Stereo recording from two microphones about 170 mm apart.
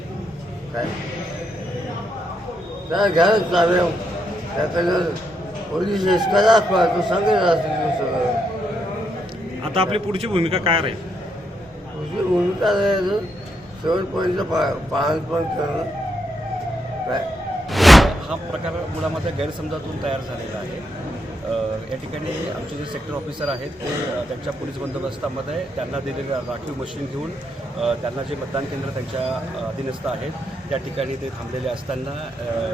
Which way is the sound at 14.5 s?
Centre (ahead or behind).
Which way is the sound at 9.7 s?
35° right (ahead or behind).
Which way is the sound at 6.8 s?
25° right (ahead or behind).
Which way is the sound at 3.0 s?
Centre (ahead or behind).